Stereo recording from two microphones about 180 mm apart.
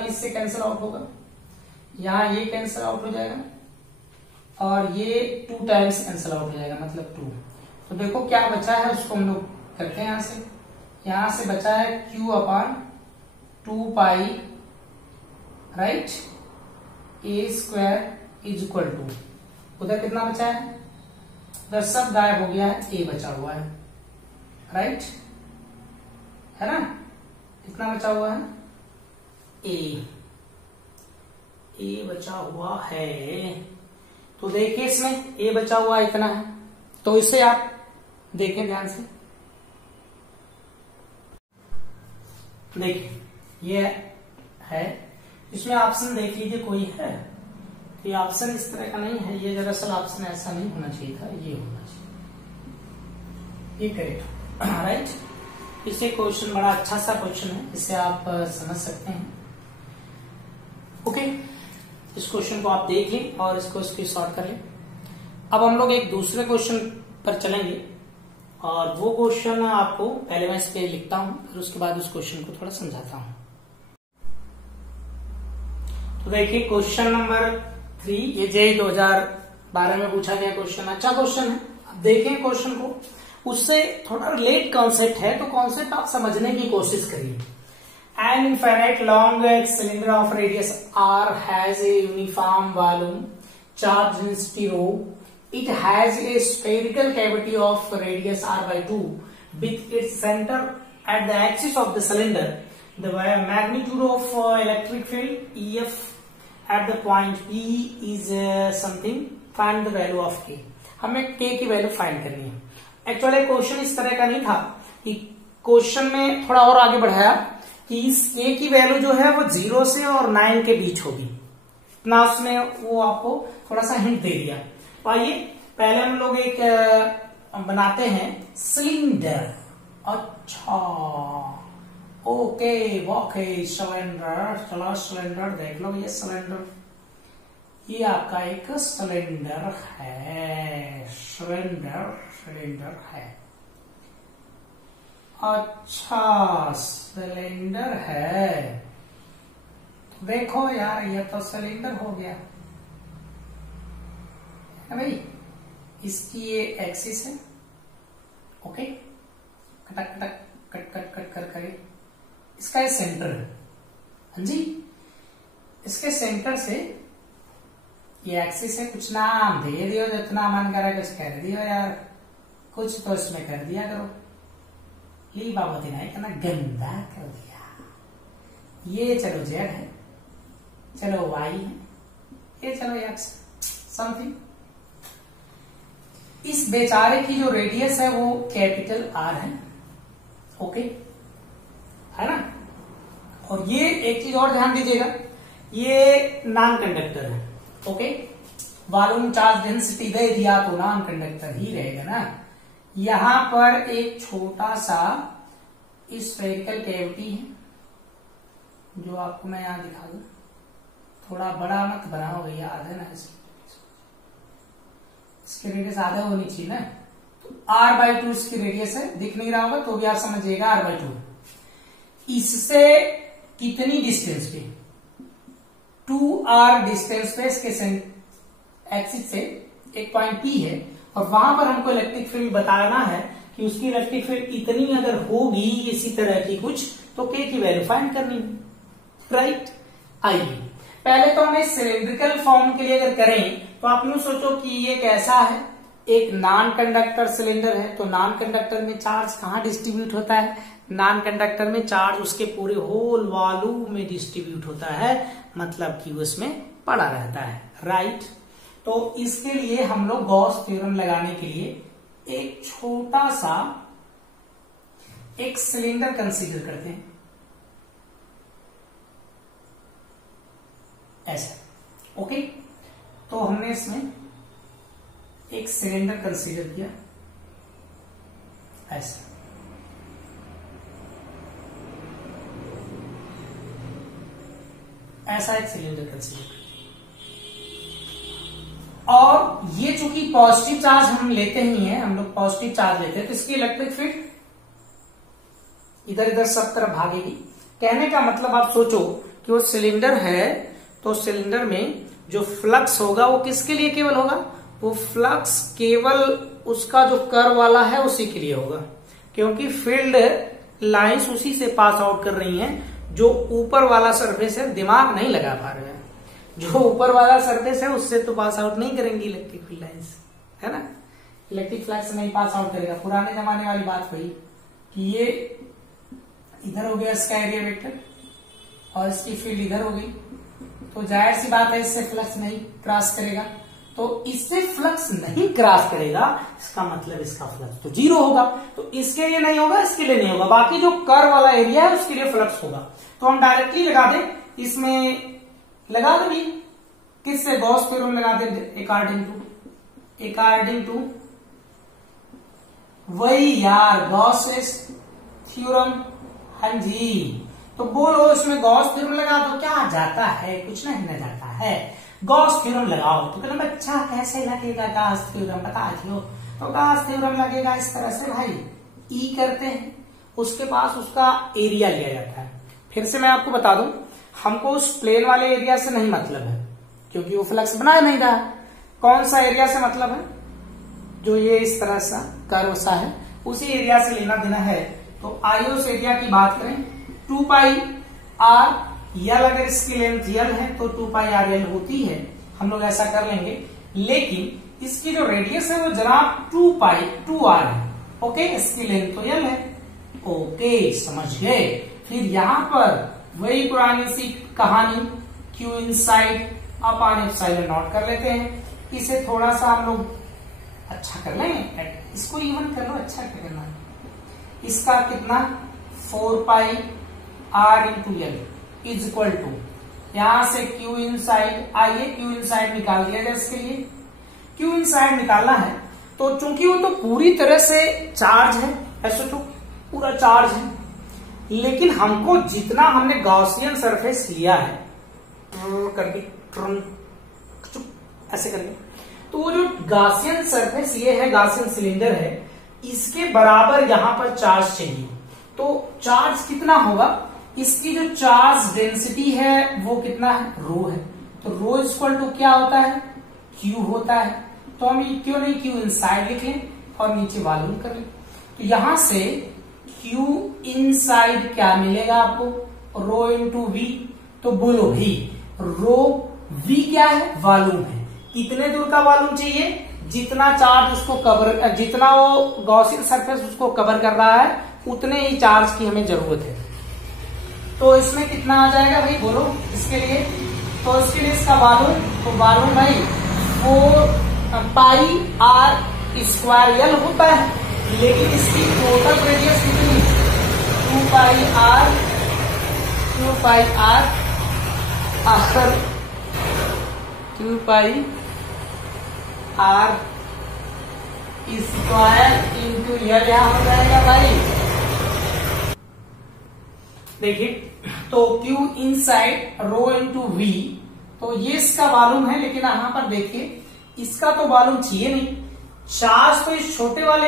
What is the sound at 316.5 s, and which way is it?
A man's voice, 5° right (ahead or behind).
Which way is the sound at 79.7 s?
25° right (ahead or behind).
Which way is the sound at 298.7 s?
10° left (ahead or behind).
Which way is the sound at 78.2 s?
10° right (ahead or behind).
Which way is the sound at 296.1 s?
20° left (ahead or behind).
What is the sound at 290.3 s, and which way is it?
A woman's voice, 10° left (ahead or behind).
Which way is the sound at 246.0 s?
20° left (ahead or behind).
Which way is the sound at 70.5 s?
30° left (ahead or behind).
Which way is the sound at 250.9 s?
10° right (ahead or behind).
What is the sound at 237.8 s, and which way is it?
Speech, 25° right (ahead or behind).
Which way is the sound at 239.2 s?
20° right (ahead or behind).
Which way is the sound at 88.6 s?
5° right (ahead or behind).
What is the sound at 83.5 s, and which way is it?
A woman's voice, 25° right (ahead or behind).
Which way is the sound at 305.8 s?
Centre (ahead or behind).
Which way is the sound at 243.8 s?
10° left (ahead or behind).